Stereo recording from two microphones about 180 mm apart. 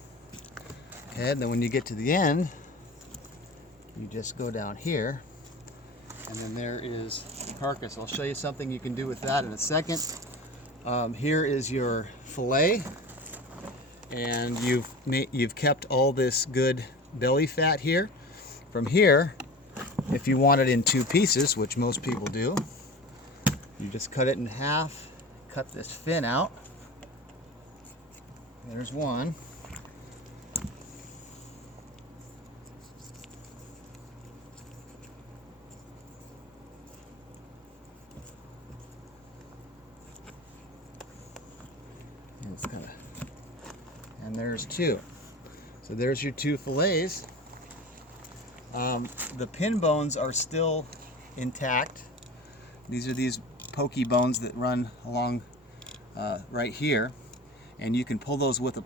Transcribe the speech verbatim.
And then when you get to the end, you just go down here, and then there is the carcass. I'll show you something you can do with that in a second. Um, here is your fillet, and you've made, you've kept all this good belly fat here. From here, if you want it in two pieces, which most people do, you just cut it in half, cut this fin out. There's one. And it's kind of, and there's two. So there's your two fillets. Um, the pin bones are still intact. These are these pokey bones that run along uh, right here, and you can pull those with a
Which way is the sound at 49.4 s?
40° left (ahead or behind).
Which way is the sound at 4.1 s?
45° left (ahead or behind).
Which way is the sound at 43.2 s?
5° left (ahead or behind).